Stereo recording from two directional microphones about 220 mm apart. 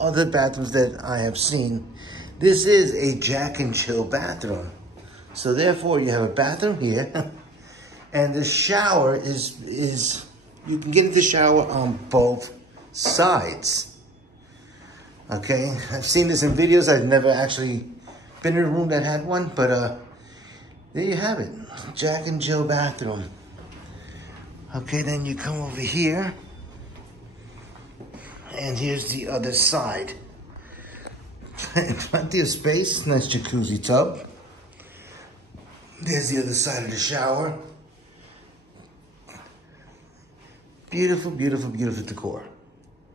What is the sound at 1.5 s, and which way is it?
Speech, 75° right (ahead or behind).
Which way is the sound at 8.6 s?
20° right (ahead or behind).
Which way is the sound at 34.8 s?
10° right (ahead or behind).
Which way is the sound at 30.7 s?
10° right (ahead or behind).